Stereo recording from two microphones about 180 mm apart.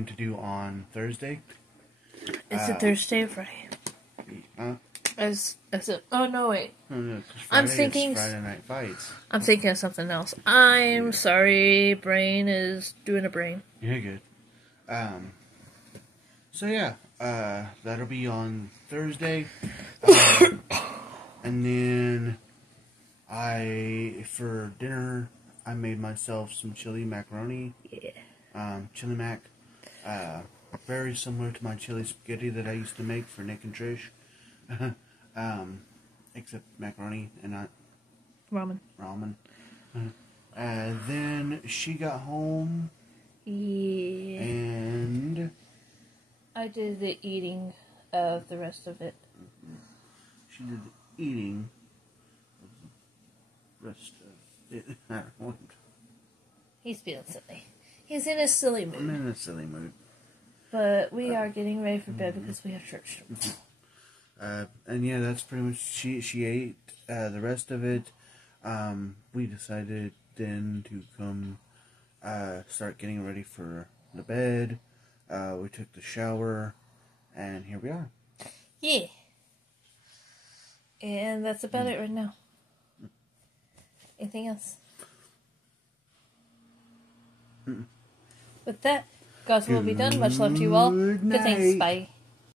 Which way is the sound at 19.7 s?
10° right (ahead or behind).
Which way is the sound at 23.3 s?
5° left (ahead or behind).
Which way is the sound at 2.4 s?
Centre (ahead or behind).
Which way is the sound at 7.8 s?
25° left (ahead or behind).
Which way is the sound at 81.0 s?
Centre (ahead or behind).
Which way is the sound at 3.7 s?
40° right (ahead or behind).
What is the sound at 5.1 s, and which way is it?
Speech, 10° left (ahead or behind).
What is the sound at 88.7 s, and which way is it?
Speech, centre (ahead or behind).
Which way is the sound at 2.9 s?
15° left (ahead or behind).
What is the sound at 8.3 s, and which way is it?
Speech, centre (ahead or behind).